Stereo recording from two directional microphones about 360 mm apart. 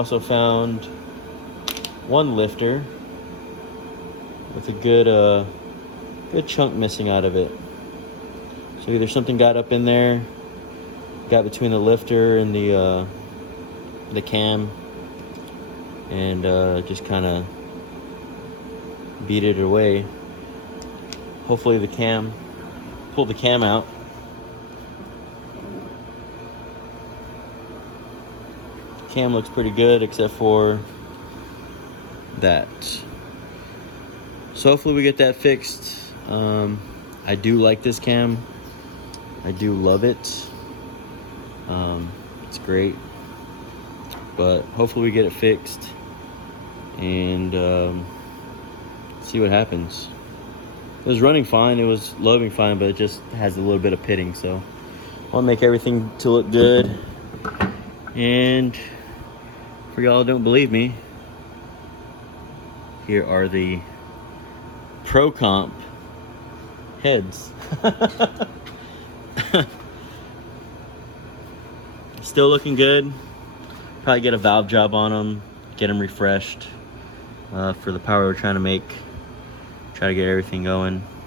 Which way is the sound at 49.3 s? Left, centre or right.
Left.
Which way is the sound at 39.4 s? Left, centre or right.
Left.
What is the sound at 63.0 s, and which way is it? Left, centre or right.
Speech, left.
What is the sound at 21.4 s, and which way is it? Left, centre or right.
Speech, left.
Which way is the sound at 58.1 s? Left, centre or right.
Left.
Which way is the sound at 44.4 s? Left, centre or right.
Left.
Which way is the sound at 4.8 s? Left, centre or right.
Centre.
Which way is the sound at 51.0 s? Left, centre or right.
Left.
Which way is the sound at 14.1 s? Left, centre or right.
Centre.